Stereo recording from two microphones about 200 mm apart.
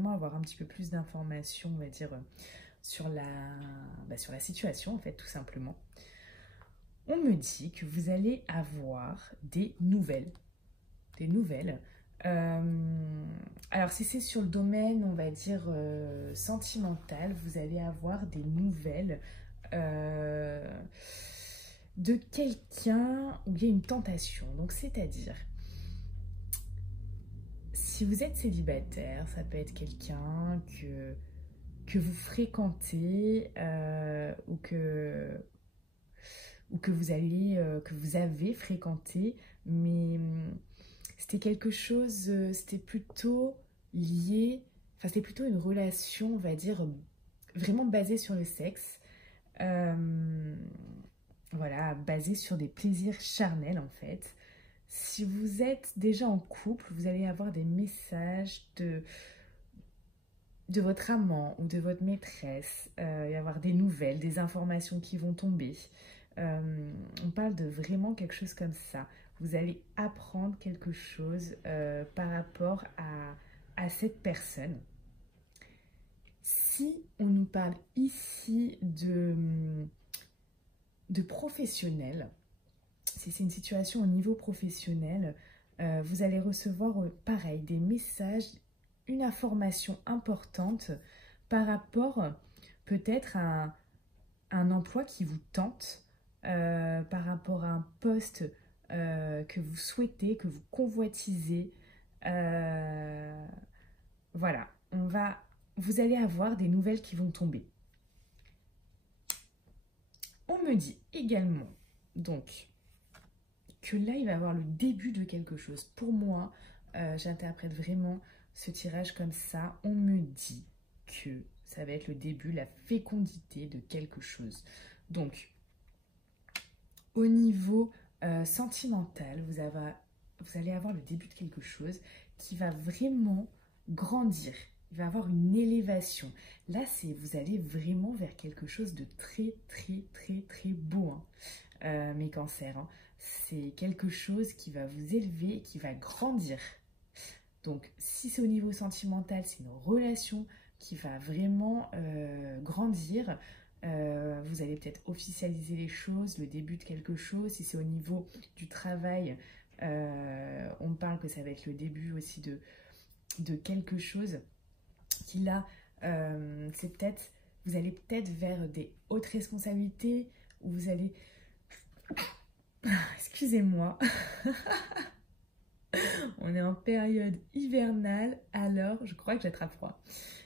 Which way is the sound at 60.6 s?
55° right (ahead or behind).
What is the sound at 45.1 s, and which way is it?
A woman's voice, 55° right (ahead or behind).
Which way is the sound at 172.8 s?
55° right (ahead or behind).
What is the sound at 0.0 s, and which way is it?
Speech, 55° right (ahead or behind).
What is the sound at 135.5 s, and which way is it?
Speech, 55° right (ahead or behind).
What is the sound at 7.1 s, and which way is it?
Speech, 55° right (ahead or behind).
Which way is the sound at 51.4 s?
55° right (ahead or behind).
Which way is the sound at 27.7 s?
55° right (ahead or behind).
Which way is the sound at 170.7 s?
55° right (ahead or behind).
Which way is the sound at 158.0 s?
55° right (ahead or behind).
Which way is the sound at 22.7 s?
50° right (ahead or behind).